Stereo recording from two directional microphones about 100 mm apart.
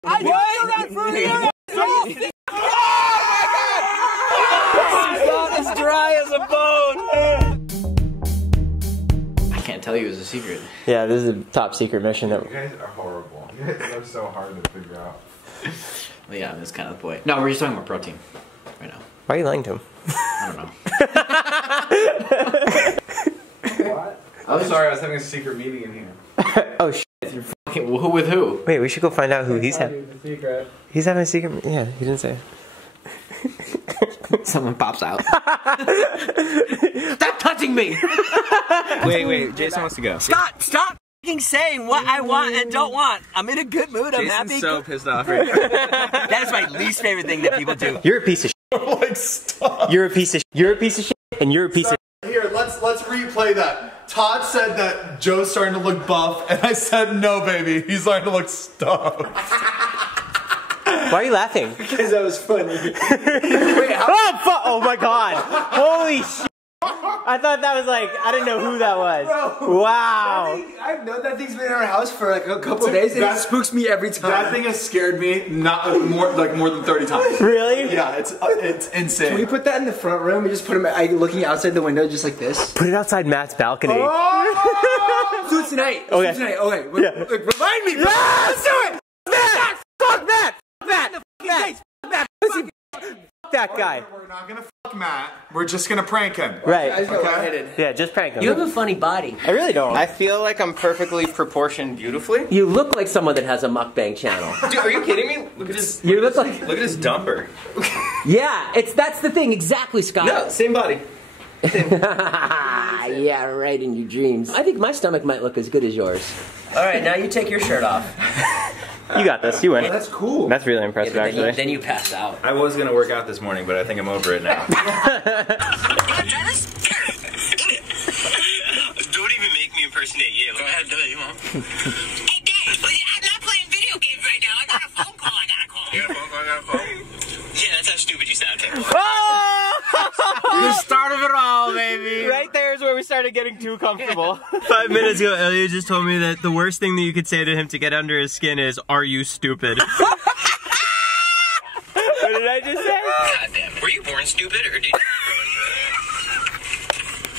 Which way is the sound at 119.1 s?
5° right (ahead or behind).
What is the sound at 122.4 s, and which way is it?
Speech, 45° left (ahead or behind).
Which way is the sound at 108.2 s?
20° right (ahead or behind).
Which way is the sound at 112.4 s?
25° right (ahead or behind).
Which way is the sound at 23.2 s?
30° right (ahead or behind).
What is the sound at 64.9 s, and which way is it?
A man's voice, 15° right (ahead or behind).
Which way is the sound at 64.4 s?
30° right (ahead or behind).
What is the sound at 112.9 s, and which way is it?
Speech, 50° right (ahead or behind).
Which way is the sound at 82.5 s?
30° left (ahead or behind).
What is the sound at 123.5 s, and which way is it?
Speech, centre (ahead or behind).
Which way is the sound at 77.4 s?
15° left (ahead or behind).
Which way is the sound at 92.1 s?
30° left (ahead or behind).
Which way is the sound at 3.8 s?
35° left (ahead or behind).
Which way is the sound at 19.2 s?
Centre (ahead or behind).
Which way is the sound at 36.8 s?
25° right (ahead or behind).